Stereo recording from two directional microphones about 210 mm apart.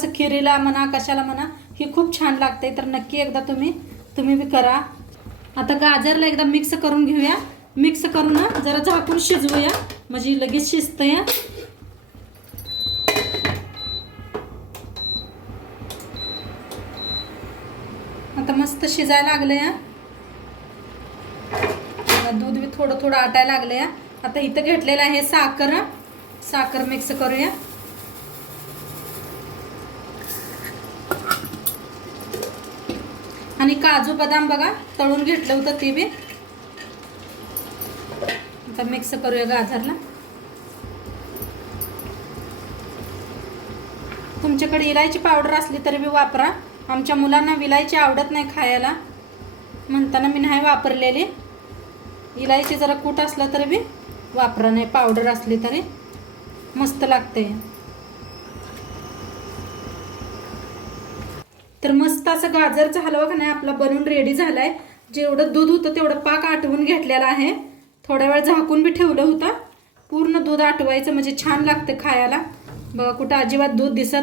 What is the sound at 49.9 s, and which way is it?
A woman's voice, 45° right (ahead or behind).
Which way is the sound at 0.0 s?
50° right (ahead or behind).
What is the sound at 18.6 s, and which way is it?
A woman's voice, 50° right (ahead or behind).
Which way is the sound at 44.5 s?
50° right (ahead or behind).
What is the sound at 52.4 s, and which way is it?
A woman's voice, 50° right (ahead or behind).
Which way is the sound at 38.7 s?
50° right (ahead or behind).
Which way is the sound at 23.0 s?
50° right (ahead or behind).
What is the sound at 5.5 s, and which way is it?
Speech, 30° right (ahead or behind).